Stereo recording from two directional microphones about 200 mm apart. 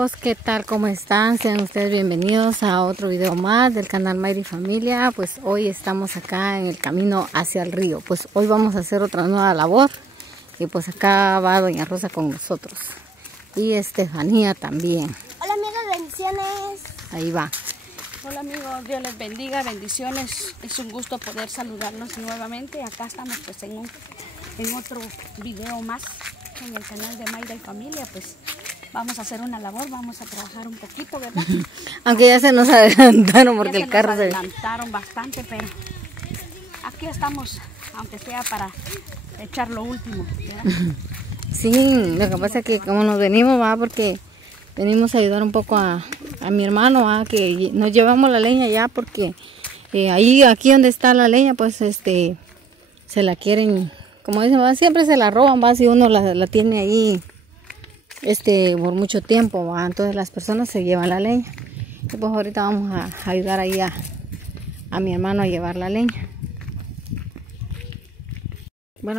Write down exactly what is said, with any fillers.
¿Qué tal? ¿Cómo están? Sean ustedes bienvenidos a otro video más del canal Mayri Familia. Pues hoy estamos acá en el camino hacia el río. Pues hoy vamos a hacer otra nueva labor. Y pues acá va Doña Rosa con nosotros. Y Estefanía también. Hola amigos, bendiciones. Ahí va. Hola amigos, Dios les bendiga, bendiciones. Es un gusto poder saludarnos nuevamente. Acá estamos pues en, un, en otro video más en el canal de Mayri Familia. Pues vamos a hacer una labor, vamos a trabajar un poquito, ¿verdad? Aunque ya se nos adelantaron porque el carro se... adelantaron bastante, pero aquí estamos, aunque sea para echar lo último, ¿verdad? Sí, lo que pasa es que como nos venimos, va, porque venimos a ayudar un poco a, a mi hermano, va, que nos llevamos la leña ya porque eh, ahí, aquí donde está la leña, pues este, se la quieren, como dicen, va, siempre se la roban, va, si uno la, la tiene ahí este por mucho tiempo, ¿va? Entonces las personas se llevan la leña y pues ahorita vamos a, a ayudar ahí a, a mi hermano a llevar la leña. Bueno,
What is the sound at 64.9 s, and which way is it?
Speech, 5° right (ahead or behind).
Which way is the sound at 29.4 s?
15° left (ahead or behind).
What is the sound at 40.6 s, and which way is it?
Speech, 15° right (ahead or behind).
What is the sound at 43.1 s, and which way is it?
Speech, 10° left (ahead or behind).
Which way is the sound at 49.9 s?
35° right (ahead or behind).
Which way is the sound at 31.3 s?
25° right (ahead or behind).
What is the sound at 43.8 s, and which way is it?
Speech, 20° right (ahead or behind).